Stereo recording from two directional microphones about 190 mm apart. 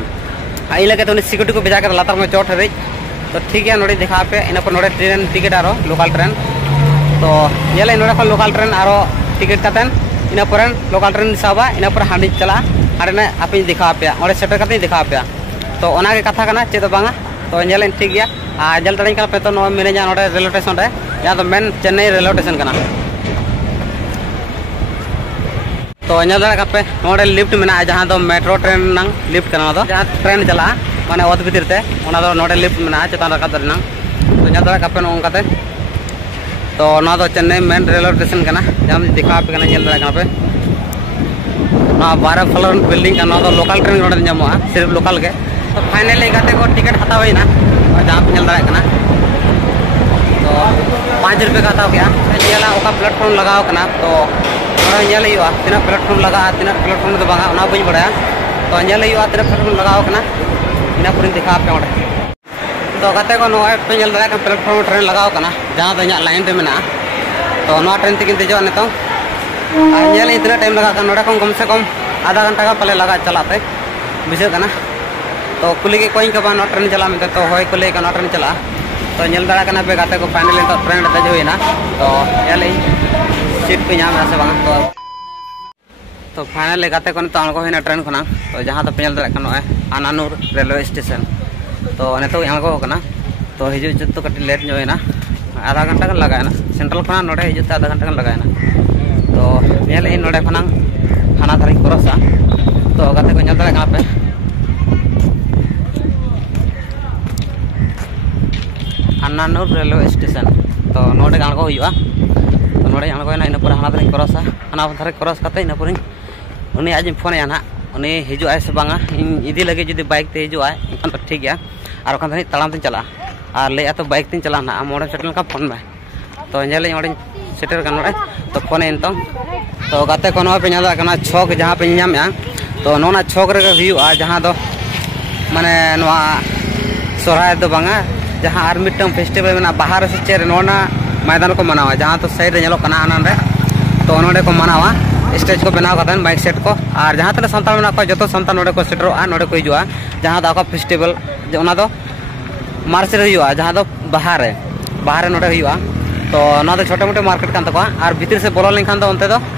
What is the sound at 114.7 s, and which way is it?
Speech, 5° right (ahead or behind).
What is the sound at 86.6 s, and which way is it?
Speech, 10° right (ahead or behind).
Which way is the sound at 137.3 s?
10° right (ahead or behind).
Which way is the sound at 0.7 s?
5° right (ahead or behind).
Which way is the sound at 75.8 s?
15° right (ahead or behind).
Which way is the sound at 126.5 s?
10° right (ahead or behind).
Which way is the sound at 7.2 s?
15° left (ahead or behind).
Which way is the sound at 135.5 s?
15° right (ahead or behind).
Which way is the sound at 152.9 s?
5° right (ahead or behind).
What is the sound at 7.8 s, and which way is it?
Speech, 5° right (ahead or behind).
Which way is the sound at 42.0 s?
10° right (ahead or behind).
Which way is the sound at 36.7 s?
5° right (ahead or behind).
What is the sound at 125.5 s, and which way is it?
Speech, 10° left (ahead or behind).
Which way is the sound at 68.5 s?
15° right (ahead or behind).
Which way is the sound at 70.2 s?
15° right (ahead or behind).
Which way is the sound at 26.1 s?
Centre (ahead or behind).